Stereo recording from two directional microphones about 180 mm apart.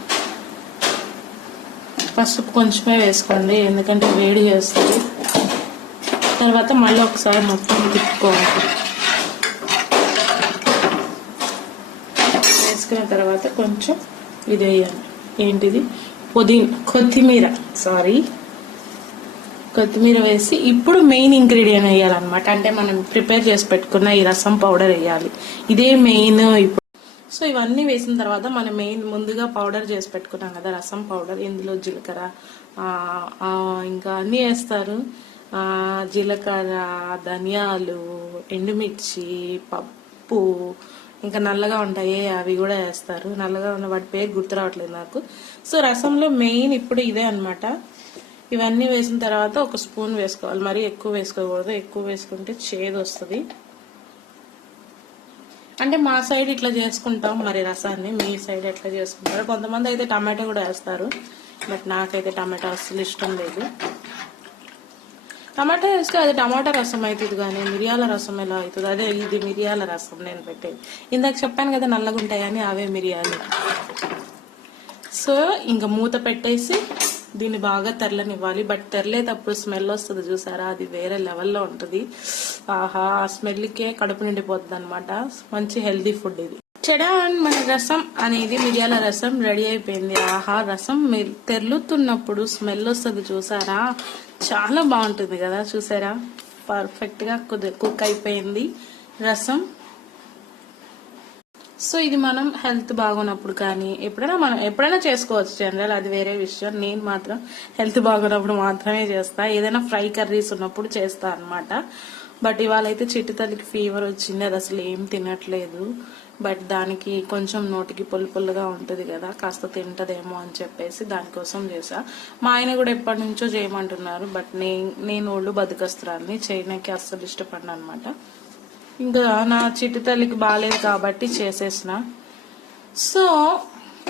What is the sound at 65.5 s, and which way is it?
Speech, 20° right (ahead or behind).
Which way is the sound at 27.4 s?
30° right (ahead or behind).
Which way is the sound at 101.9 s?
20° right (ahead or behind).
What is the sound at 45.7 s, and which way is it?
A woman's voice, 30° right (ahead or behind).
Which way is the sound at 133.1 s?
20° right (ahead or behind).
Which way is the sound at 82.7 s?
25° right (ahead or behind).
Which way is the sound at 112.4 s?
15° right (ahead or behind).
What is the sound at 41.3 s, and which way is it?
A woman's voice, 20° right (ahead or behind).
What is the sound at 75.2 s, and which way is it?
Speech, 25° right (ahead or behind).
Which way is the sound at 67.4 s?
20° right (ahead or behind).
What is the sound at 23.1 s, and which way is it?
A woman's voice, 25° right (ahead or behind).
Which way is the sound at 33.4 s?
20° right (ahead or behind).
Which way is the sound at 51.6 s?
30° right (ahead or behind).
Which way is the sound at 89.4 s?
20° right (ahead or behind).